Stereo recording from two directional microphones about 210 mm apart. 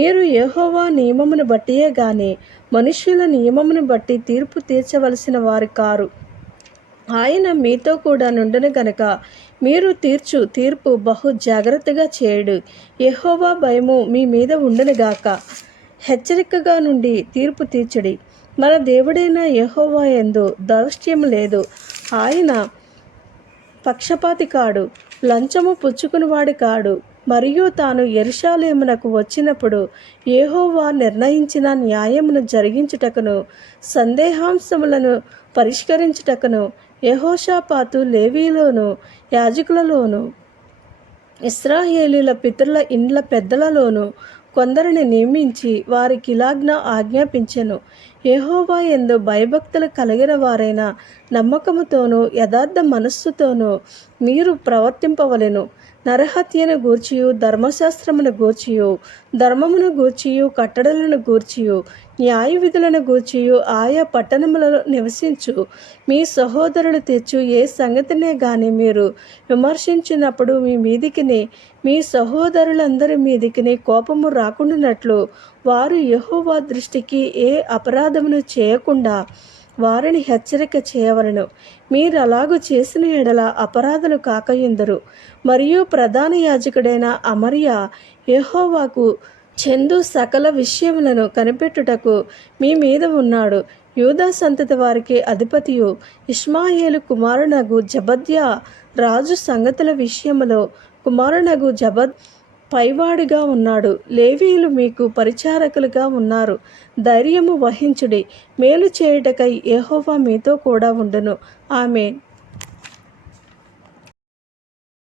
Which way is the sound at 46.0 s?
20° right (ahead or behind).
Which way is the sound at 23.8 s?
25° right (ahead or behind).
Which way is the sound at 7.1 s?
25° right (ahead or behind).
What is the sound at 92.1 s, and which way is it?
Speech, 25° right (ahead or behind).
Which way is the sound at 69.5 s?
25° right (ahead or behind).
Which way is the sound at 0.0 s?
20° right (ahead or behind).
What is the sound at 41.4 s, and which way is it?
Speech, 25° right (ahead or behind).